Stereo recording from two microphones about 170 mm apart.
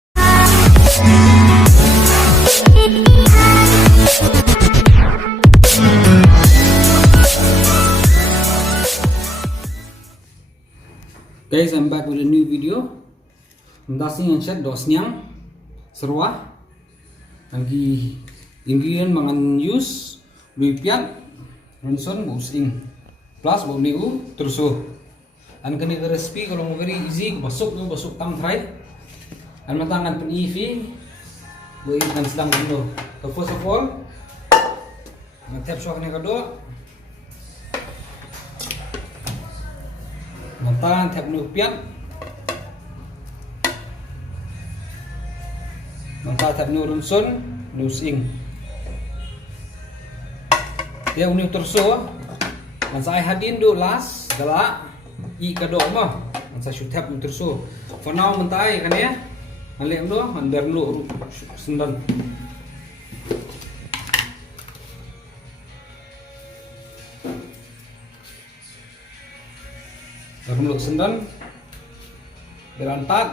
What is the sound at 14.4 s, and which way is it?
A man's voice, 30° left (ahead or behind).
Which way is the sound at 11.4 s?
30° left (ahead or behind).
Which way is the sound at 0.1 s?
Centre (ahead or behind).